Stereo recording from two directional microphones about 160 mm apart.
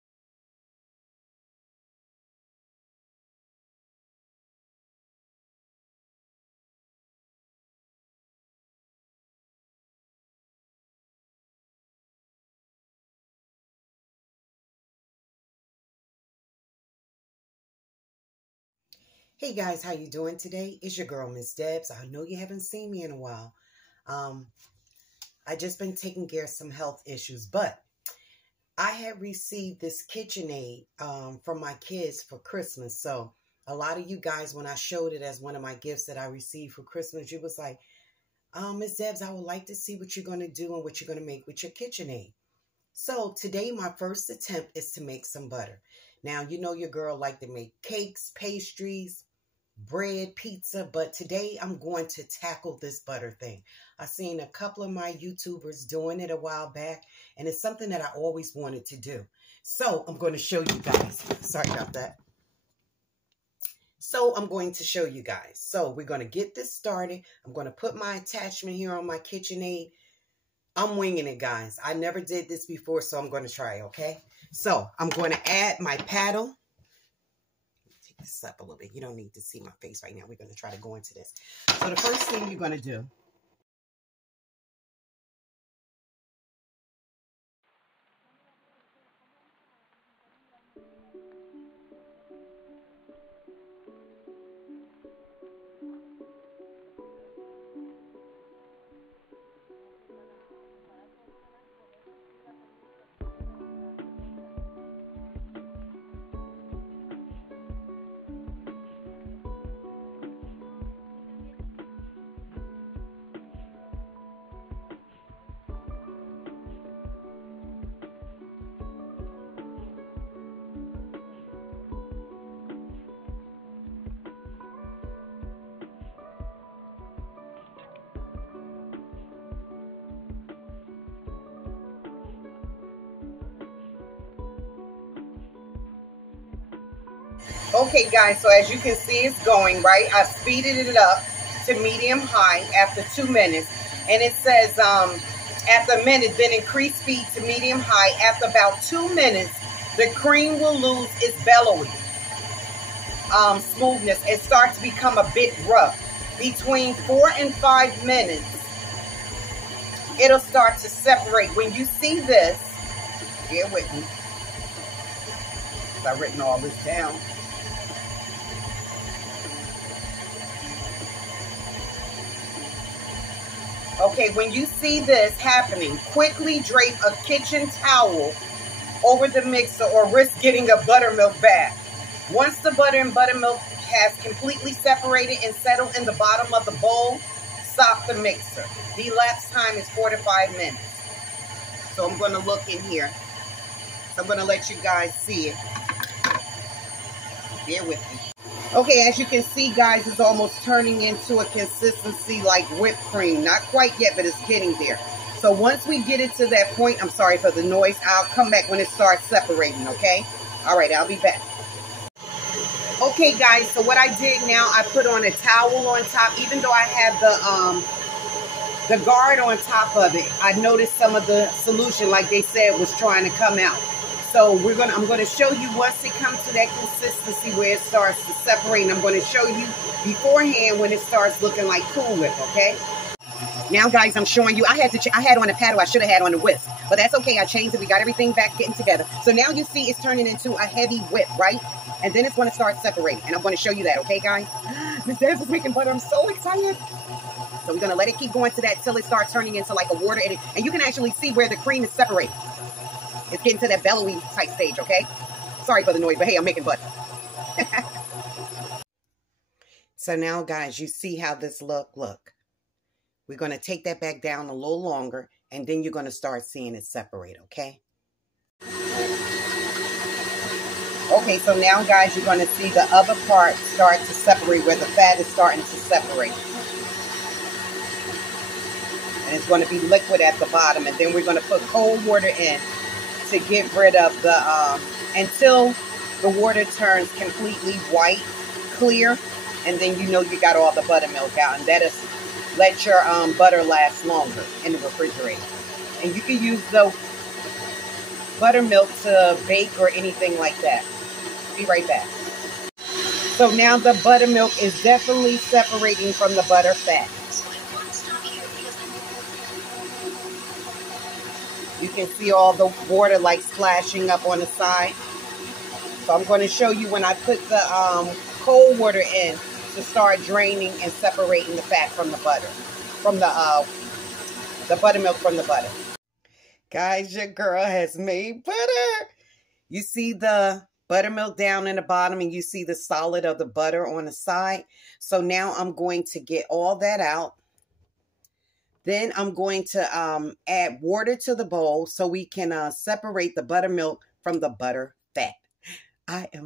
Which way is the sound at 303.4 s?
15° right (ahead or behind).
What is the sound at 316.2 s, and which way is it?
Speech, 5° right (ahead or behind).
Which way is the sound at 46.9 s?
15° left (ahead or behind).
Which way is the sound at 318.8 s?
10° right (ahead or behind).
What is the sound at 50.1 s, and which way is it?
Speech, 15° left (ahead or behind).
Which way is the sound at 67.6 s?
5° right (ahead or behind).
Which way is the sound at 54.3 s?
15° left (ahead or behind).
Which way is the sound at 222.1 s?
10° left (ahead or behind).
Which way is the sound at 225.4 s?
10° left (ahead or behind).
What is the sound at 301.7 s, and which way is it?
Speech, 5° right (ahead or behind).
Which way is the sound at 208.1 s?
15° right (ahead or behind).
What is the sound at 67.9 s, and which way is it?
Speech, 10° left (ahead or behind).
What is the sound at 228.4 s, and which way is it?
A woman's voice, 15° left (ahead or behind).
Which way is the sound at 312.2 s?
Centre (ahead or behind).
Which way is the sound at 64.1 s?
15° left (ahead or behind).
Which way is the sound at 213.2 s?
10° left (ahead or behind).